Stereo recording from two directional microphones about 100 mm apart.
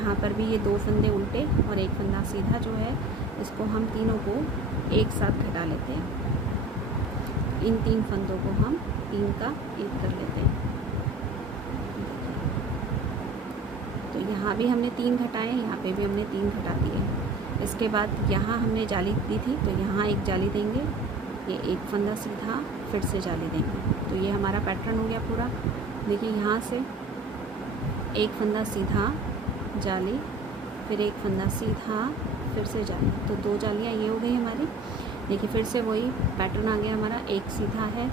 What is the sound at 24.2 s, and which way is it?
Speech, 45° right (ahead or behind).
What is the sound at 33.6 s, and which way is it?
Speech, 45° right (ahead or behind).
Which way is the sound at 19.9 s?
50° right (ahead or behind).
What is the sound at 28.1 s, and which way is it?
Speech, 45° right (ahead or behind).